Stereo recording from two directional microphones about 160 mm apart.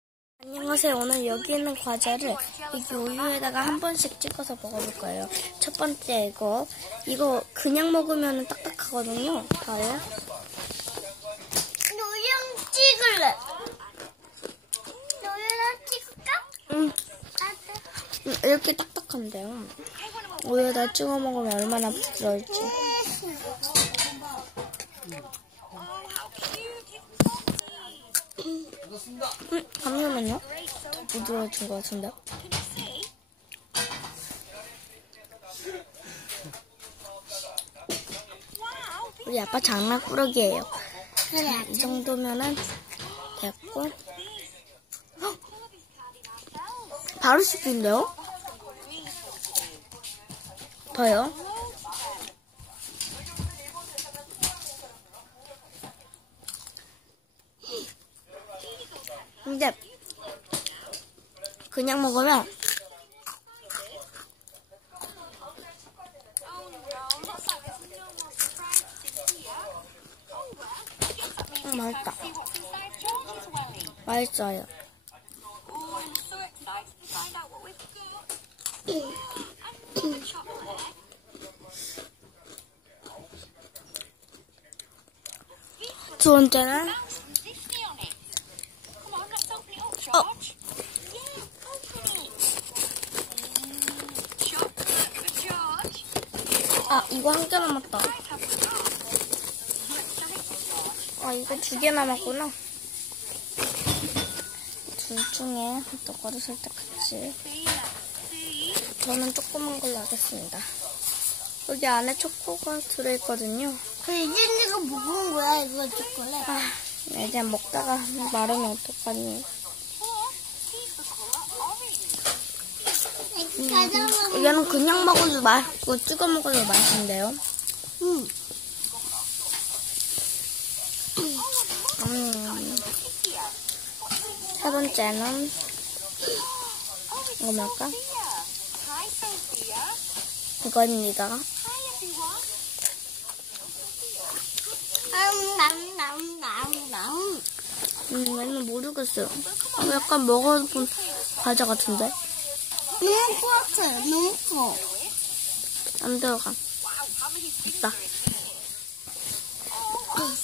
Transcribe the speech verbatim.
안녕하세요. 오늘 여기 있는 과자를 이 우유에다가 한 번씩 찍어서 먹어볼 거예요. 첫 번째 이거 이거 그냥 먹으면 딱딱하거든요. 봐요. 우유랑 찍을래. 우유랑 찍을까? 응. 응. 이렇게 딱딱한데요. 우유에다 찍어 먹으면 얼마나 부드러울지. 음, 잠시만요. 더 부드러워진 것 같은데. 우리 아빠 장난꾸러기예요. 자, 이 정도면은 됐고. 헉! 바로 씹힌데요? 봐요. 근데 그냥 먹으면 음, 맛있다. 맛있어요. 두 번째는 어. 아, 이거 한 개 남았다. 아, 이거 두 개 남았구나. 둘 중에 어떤 거를 선택할지. 저는 조그만 걸로 하겠습니다. 여기 안에 초코가 들어있거든요. 그 이제 내가 먹은 거야, 이거 초콜릿. 아, 이제 먹다가 마르면 어떡하니. 음, 얘는 그냥 먹어도 맛있고 찍어 먹어도 맛있는데요. 음. 음. 세 번째는 이거 뭘까? 이거입니다. 음, 얘는 모르겠어요. 약간 먹어본 과자 같은데. 너무 커요. 너무 커. 안 들어가. 됐다.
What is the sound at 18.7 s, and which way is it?
Speech, 35° right (ahead or behind).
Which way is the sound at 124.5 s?
20° left (ahead or behind).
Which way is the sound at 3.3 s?
10° right (ahead or behind).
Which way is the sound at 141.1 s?
15° left (ahead or behind).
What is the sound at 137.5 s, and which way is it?
A child's voice, centre (ahead or behind).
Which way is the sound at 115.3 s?
20° left (ahead or behind).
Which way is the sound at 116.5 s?
5° left (ahead or behind).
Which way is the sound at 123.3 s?
50° right (ahead or behind).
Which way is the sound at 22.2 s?
5° right (ahead or behind).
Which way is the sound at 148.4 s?
5° left (ahead or behind).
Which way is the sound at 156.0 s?
5° left (ahead or behind).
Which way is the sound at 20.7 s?
20° left (ahead or behind).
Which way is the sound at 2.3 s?
15° left (ahead or behind).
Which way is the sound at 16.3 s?
15° left (ahead or behind).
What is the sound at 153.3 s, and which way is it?
Speech, 50° left (ahead or behind).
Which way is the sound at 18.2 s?
15° right (ahead or behind).